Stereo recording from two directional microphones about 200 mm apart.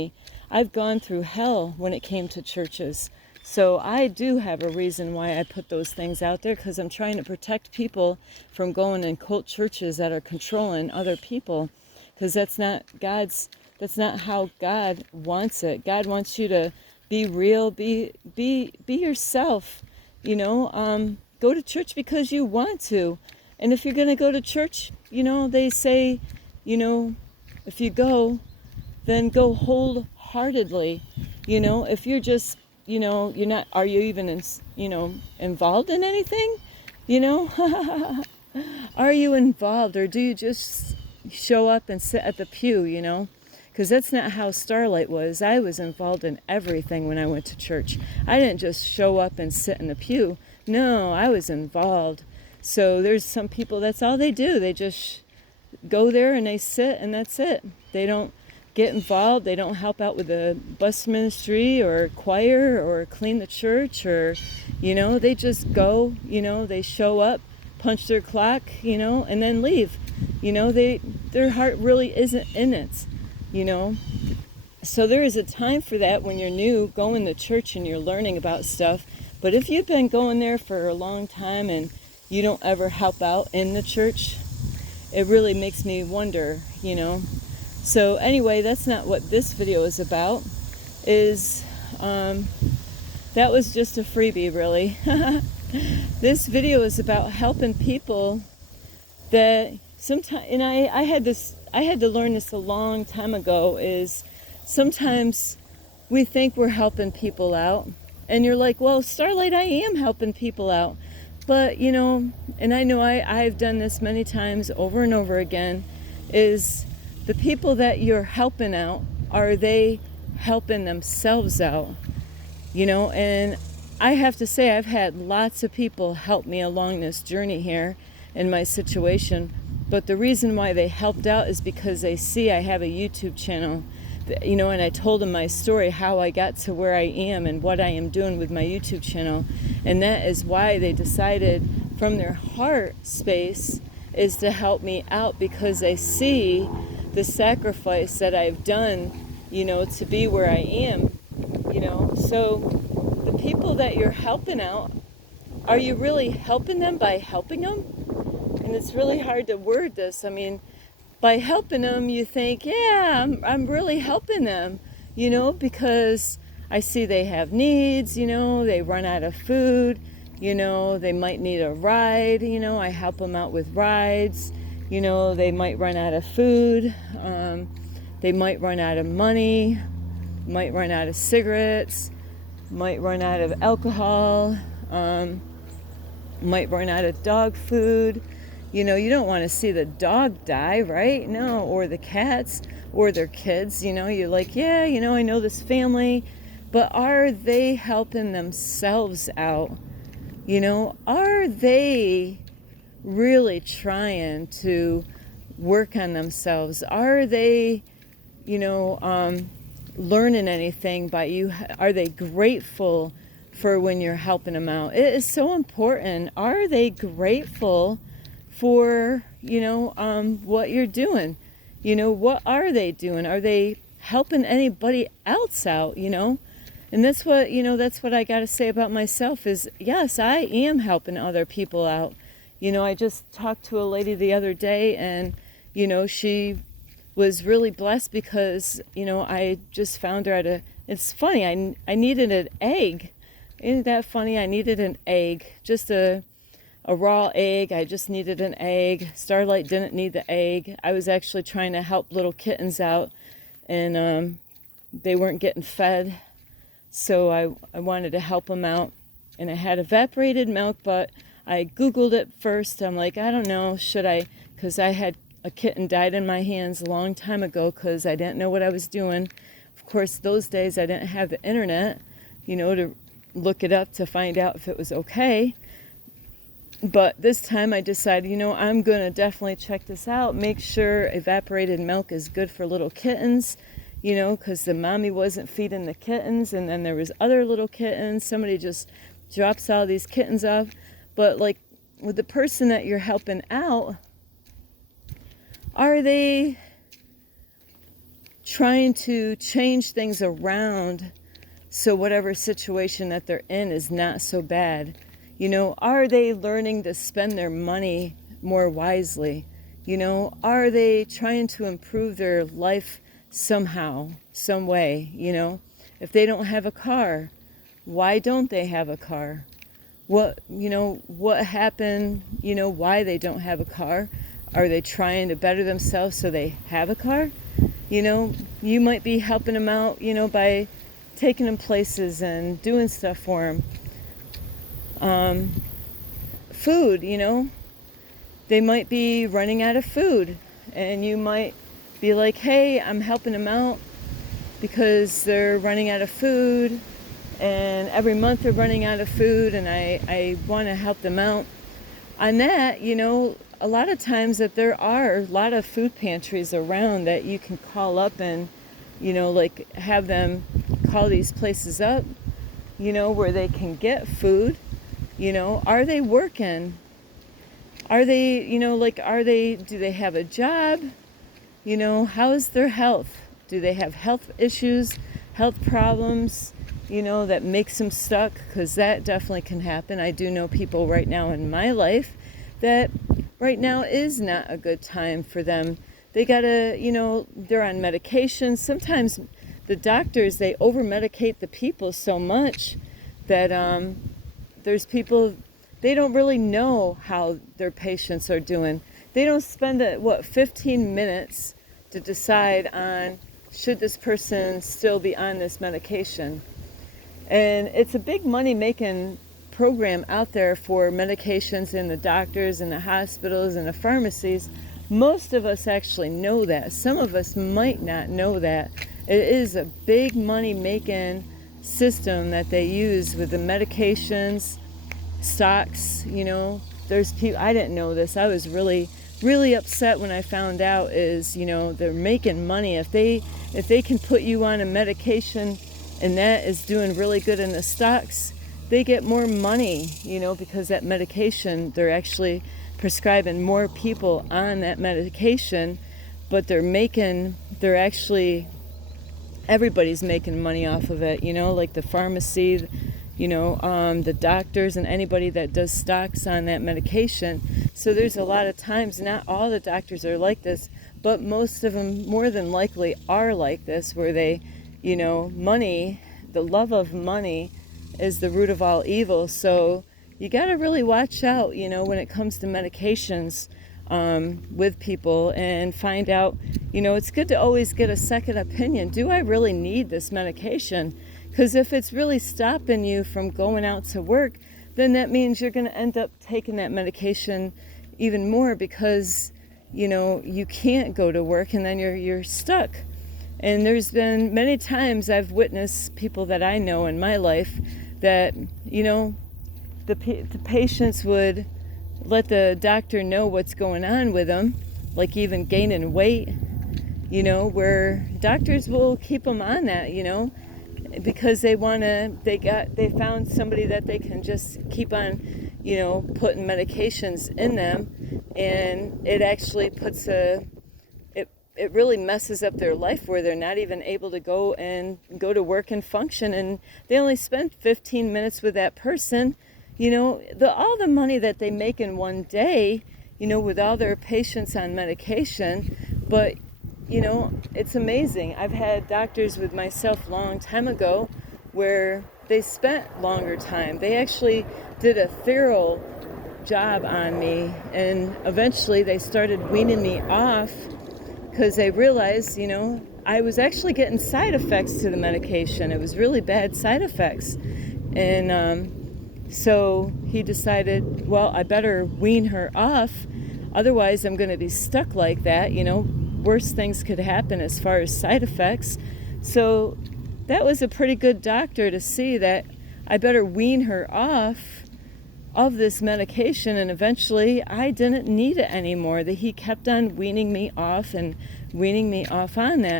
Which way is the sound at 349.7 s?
40° left (ahead or behind).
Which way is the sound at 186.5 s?
40° left (ahead or behind).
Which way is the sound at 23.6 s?
30° left (ahead or behind).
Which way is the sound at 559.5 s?
40° left (ahead or behind).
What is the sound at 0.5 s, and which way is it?
Speech, 30° left (ahead or behind).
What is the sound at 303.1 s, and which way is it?
Speech, 40° left (ahead or behind).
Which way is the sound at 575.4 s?
40° left (ahead or behind).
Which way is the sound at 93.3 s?
35° left (ahead or behind).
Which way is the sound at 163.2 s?
40° left (ahead or behind).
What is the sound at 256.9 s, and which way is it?
Speech, 35° left (ahead or behind).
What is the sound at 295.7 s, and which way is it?
Speech, 40° left (ahead or behind).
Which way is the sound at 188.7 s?
50° left (ahead or behind).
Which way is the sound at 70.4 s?
40° left (ahead or behind).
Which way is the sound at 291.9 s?
45° left (ahead or behind).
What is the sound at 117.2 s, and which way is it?
Speech, 40° left (ahead or behind).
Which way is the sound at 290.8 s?
45° left (ahead or behind).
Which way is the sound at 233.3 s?
30° left (ahead or behind).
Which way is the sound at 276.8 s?
40° left (ahead or behind).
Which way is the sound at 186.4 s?
45° left (ahead or behind).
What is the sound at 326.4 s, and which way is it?
Speech, 40° left (ahead or behind).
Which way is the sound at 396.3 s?
40° left (ahead or behind).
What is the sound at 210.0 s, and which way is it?
Speech, 40° left (ahead or behind).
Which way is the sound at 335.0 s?
45° left (ahead or behind).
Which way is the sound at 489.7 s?
45° left (ahead or behind).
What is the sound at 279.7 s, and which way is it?
Speech, 40° left (ahead or behind).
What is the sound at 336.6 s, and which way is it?
Speech, 45° left (ahead or behind).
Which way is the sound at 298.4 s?
40° left (ahead or behind).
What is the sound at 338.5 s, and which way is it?
Speech, 45° left (ahead or behind).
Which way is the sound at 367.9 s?
40° left (ahead or behind).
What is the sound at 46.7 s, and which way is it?
Speech, 45° left (ahead or behind).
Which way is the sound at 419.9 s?
40° left (ahead or behind).